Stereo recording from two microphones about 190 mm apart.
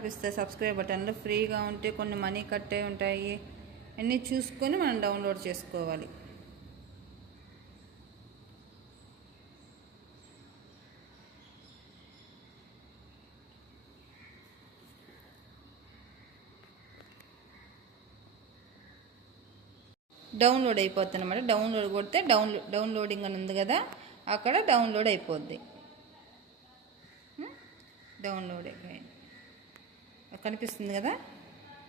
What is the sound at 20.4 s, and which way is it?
A woman's voice, 35° right (ahead or behind).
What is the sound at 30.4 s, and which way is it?
A woman's voice, 40° right (ahead or behind).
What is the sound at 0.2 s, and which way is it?
A woman's voice, 50° right (ahead or behind).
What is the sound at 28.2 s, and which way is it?
A woman's voice, 40° right (ahead or behind).